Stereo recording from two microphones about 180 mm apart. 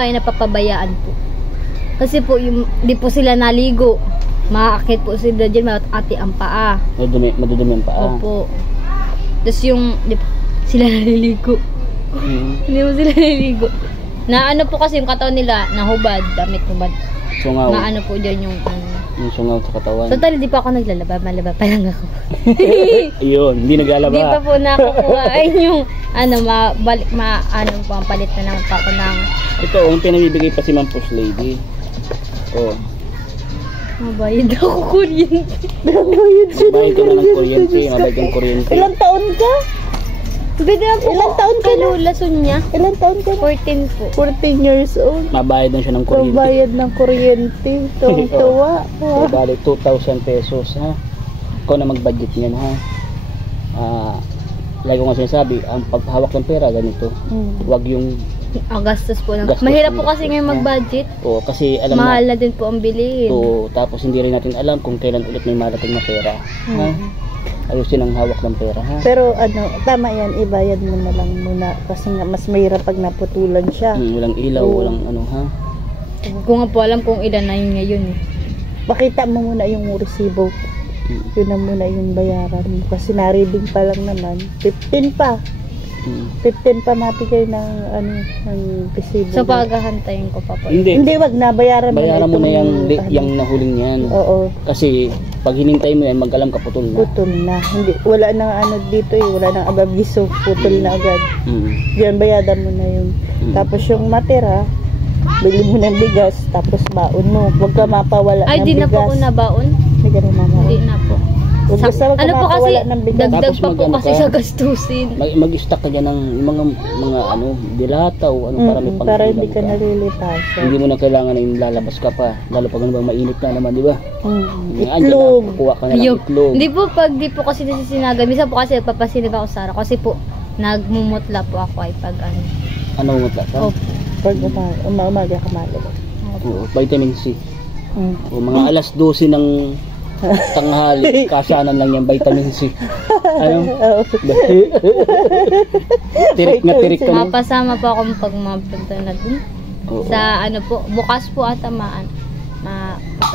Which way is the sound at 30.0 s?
30° left (ahead or behind).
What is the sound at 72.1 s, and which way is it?
Speech, 15° right (ahead or behind).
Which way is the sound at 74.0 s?
20° left (ahead or behind).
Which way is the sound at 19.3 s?
20° left (ahead or behind).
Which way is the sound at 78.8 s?
15° right (ahead or behind).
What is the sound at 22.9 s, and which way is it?
Speech, 25° left (ahead or behind).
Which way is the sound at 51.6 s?
20° left (ahead or behind).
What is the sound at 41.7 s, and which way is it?
Speech, centre (ahead or behind).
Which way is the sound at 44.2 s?
20° right (ahead or behind).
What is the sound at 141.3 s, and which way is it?
Speech, 25° left (ahead or behind).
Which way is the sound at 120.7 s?
25° left (ahead or behind).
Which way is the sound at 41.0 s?
15° right (ahead or behind).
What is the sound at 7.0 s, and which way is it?
Speech, 25° left (ahead or behind).